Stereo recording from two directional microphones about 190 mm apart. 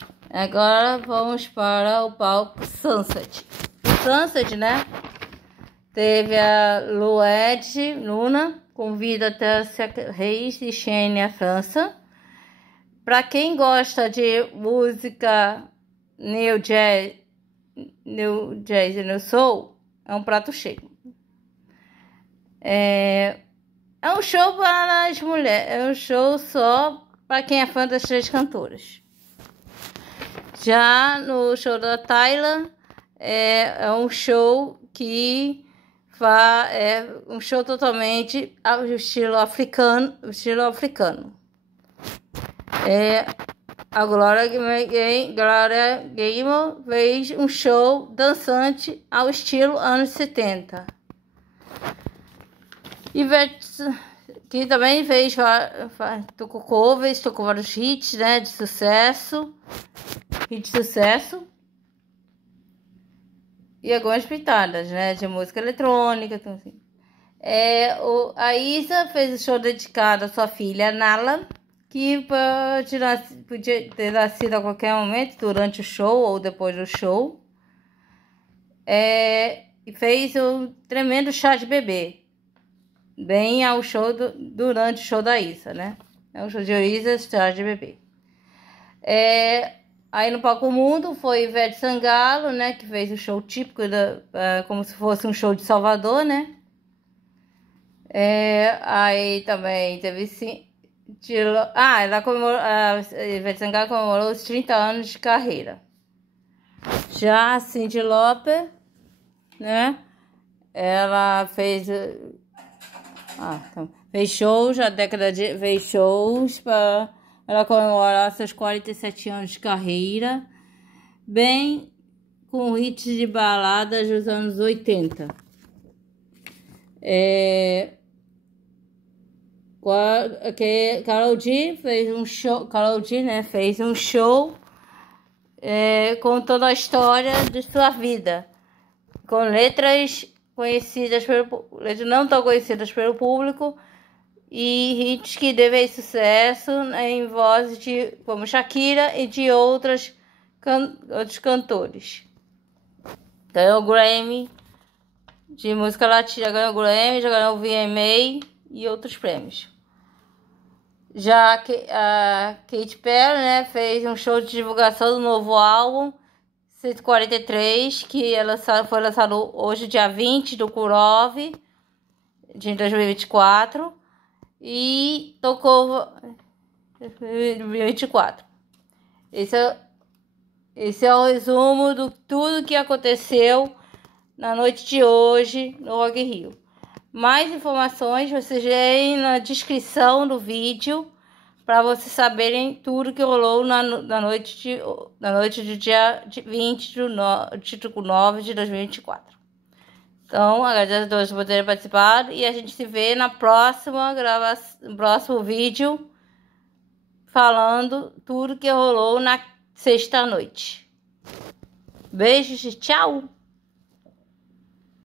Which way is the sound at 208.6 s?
Centre (ahead or behind).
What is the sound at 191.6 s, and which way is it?
A woman's voice, centre (ahead or behind).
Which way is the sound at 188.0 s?
5° right (ahead or behind).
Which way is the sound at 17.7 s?
10° left (ahead or behind).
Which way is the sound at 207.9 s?
20° right (ahead or behind).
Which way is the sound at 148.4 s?
Centre (ahead or behind).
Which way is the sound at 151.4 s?
30° right (ahead or behind).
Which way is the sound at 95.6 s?
Centre (ahead or behind).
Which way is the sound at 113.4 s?
5° left (ahead or behind).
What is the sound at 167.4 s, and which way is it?
A woman's voice, 25° right (ahead or behind).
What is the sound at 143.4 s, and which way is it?
Speech, 25° right (ahead or behind).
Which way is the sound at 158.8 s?
25° right (ahead or behind).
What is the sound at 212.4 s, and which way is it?
A woman's voice, 20° right (ahead or behind).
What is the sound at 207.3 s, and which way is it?
Speech, centre (ahead or behind).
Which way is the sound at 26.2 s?
25° right (ahead or behind).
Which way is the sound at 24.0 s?
20° right (ahead or behind).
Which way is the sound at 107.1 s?
5° right (ahead or behind).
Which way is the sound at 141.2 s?
25° right (ahead or behind).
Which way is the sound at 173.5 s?
25° right (ahead or behind).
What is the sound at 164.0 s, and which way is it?
A woman's voice, 25° right (ahead or behind).